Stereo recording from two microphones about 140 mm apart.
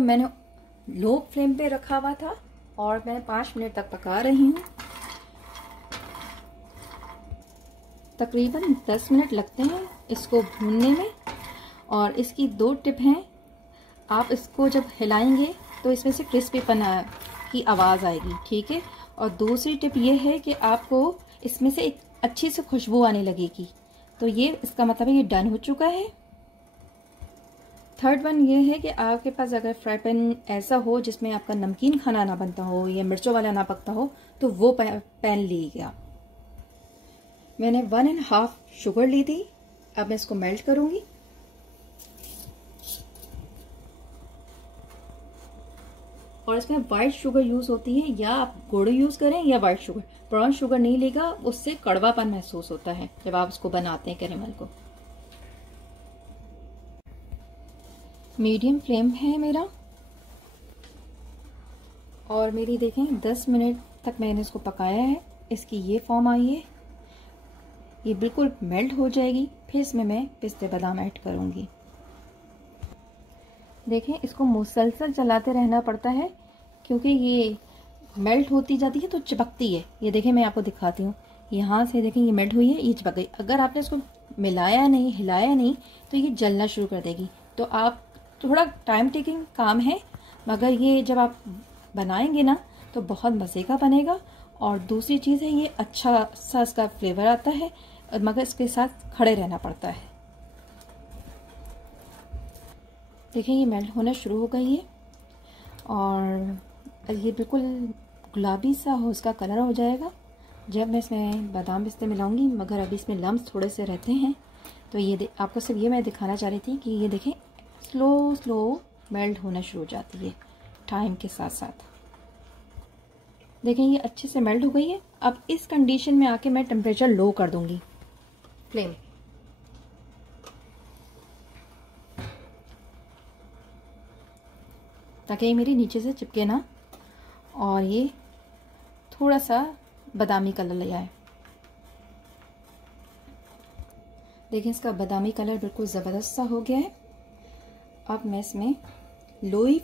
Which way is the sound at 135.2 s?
40° left (ahead or behind).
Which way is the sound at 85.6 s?
30° left (ahead or behind).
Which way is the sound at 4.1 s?
35° left (ahead or behind).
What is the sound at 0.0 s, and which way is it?
Speech, 30° left (ahead or behind).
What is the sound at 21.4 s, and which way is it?
A woman's voice, 40° left (ahead or behind).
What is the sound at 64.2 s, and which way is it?
A woman's voice, 45° left (ahead or behind).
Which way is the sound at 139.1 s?
35° left (ahead or behind).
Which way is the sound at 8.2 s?
35° left (ahead or behind).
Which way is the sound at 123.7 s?
40° left (ahead or behind).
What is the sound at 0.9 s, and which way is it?
Speech, 45° left (ahead or behind).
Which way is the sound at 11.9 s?
35° left (ahead or behind).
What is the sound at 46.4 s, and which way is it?
A woman's voice, 50° left (ahead or behind).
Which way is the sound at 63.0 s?
40° left (ahead or behind).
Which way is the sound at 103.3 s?
35° left (ahead or behind).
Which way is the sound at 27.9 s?
40° left (ahead or behind).